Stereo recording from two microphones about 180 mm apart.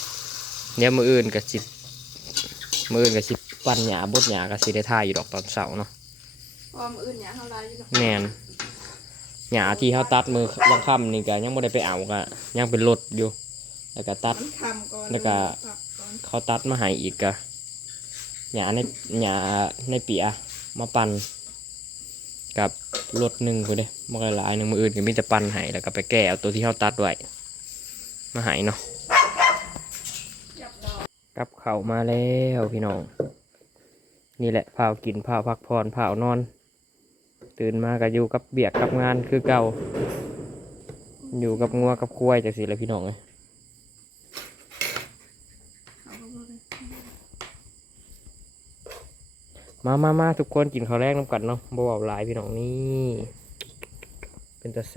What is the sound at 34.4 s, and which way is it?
Speech, 15° right (ahead or behind).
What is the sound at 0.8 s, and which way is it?
Speech, 15° right (ahead or behind).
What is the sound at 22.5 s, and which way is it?
Speech, 25° right (ahead or behind).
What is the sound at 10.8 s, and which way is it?
Speech, 35° right (ahead or behind).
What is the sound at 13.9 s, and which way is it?
Cricket, 30° right (ahead or behind).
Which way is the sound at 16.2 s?
35° right (ahead or behind).